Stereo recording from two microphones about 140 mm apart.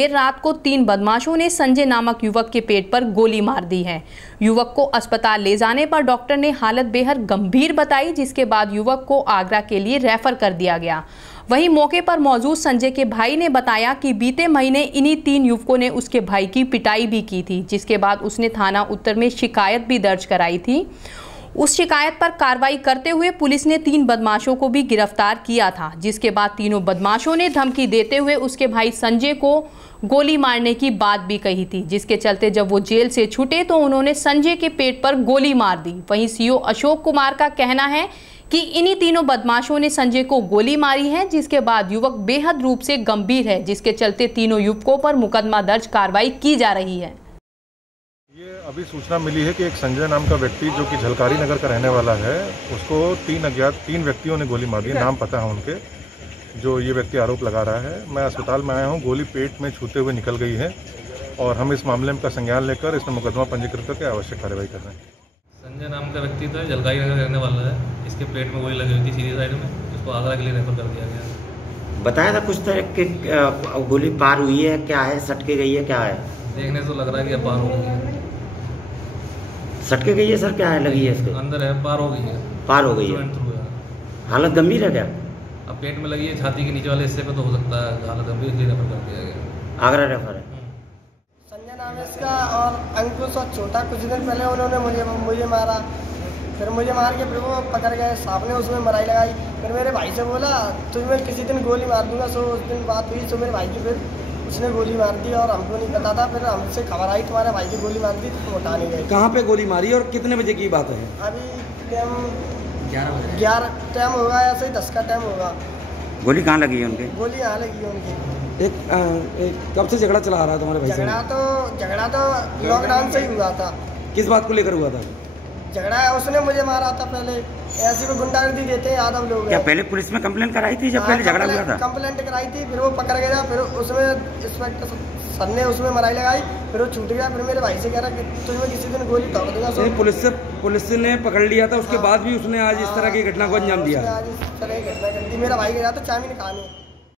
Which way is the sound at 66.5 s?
5° right (ahead or behind).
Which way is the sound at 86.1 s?
10° right (ahead or behind).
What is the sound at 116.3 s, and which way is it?
Speech, 15° right (ahead or behind).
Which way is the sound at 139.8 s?
65° left (ahead or behind).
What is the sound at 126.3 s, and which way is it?
A man's voice, 10° right (ahead or behind).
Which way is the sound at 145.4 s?
10° right (ahead or behind).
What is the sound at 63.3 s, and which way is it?
A man's voice, 10° right (ahead or behind).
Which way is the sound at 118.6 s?
55° left (ahead or behind).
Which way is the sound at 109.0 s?
55° left (ahead or behind).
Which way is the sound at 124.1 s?
55° left (ahead or behind).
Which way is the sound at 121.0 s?
10° right (ahead or behind).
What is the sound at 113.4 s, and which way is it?
Speech, 10° right (ahead or behind).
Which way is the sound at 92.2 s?
10° right (ahead or behind).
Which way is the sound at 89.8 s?
10° right (ahead or behind).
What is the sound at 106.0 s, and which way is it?
Speech, 10° right (ahead or behind).